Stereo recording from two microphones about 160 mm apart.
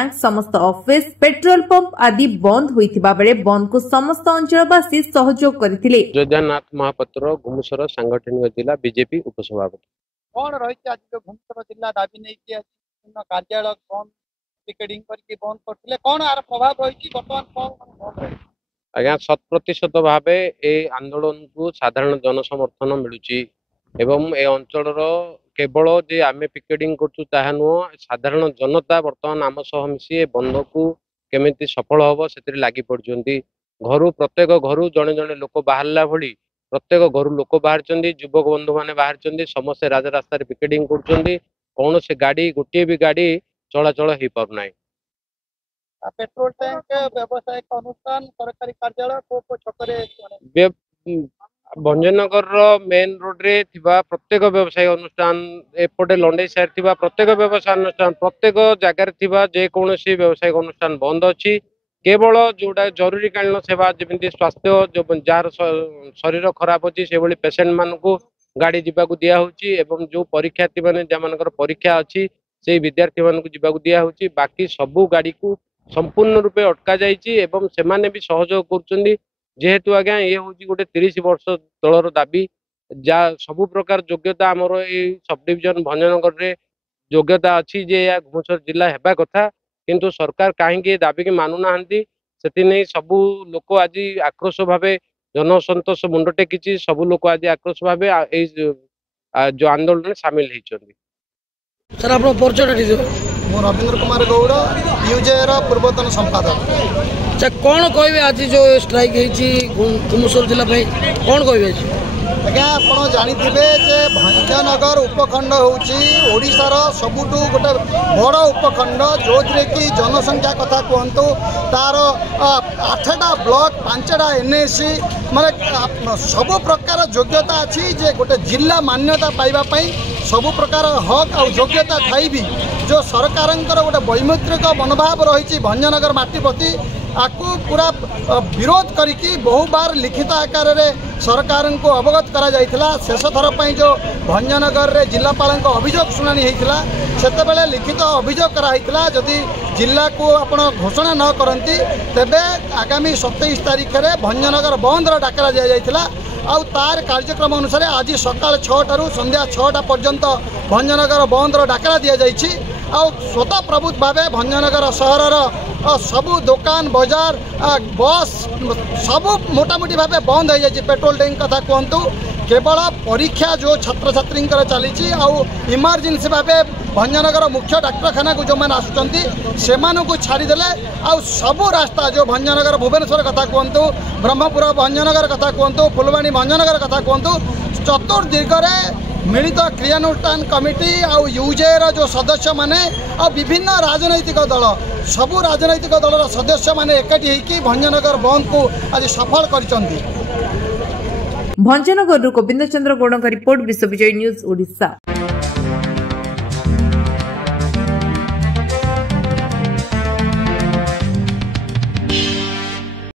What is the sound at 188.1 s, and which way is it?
Speech, 35° right (ahead or behind).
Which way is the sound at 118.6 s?
15° right (ahead or behind).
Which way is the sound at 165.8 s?
10° right (ahead or behind).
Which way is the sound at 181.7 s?
10° right (ahead or behind).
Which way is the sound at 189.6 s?
10° right (ahead or behind).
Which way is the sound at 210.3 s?
Centre (ahead or behind).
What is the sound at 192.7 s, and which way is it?
A man's voice, 35° right (ahead or behind).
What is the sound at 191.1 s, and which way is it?
Speech, 35° right (ahead or behind).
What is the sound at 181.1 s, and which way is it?
Speech, 35° right (ahead or behind).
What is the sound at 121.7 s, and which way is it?
Speech, 15° right (ahead or behind).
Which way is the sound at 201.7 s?
15° left (ahead or behind).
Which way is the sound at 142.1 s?
10° right (ahead or behind).